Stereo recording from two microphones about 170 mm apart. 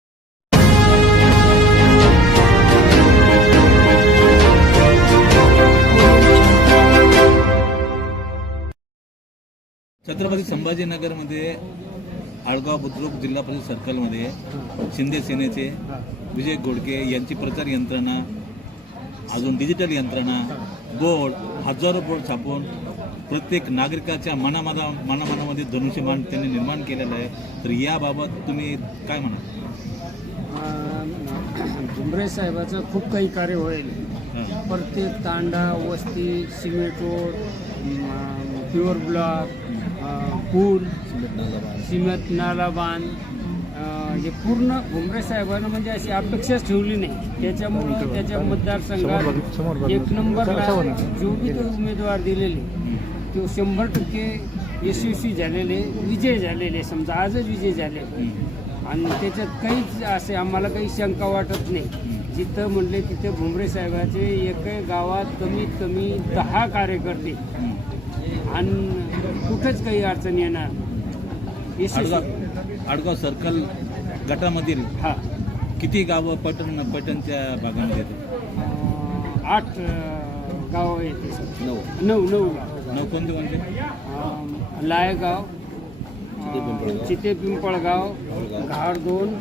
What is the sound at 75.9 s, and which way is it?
A man's voice, 70° left (ahead or behind).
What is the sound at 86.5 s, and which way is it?
Speech, 5° left (ahead or behind).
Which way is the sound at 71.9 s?
75° left (ahead or behind).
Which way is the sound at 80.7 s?
10° left (ahead or behind).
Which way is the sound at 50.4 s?
Centre (ahead or behind).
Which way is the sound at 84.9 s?
5° left (ahead or behind).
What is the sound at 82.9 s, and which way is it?
Speech, 90° left.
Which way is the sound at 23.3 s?
65° left (ahead or behind).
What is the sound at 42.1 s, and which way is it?
Speech, 5° right (ahead or behind).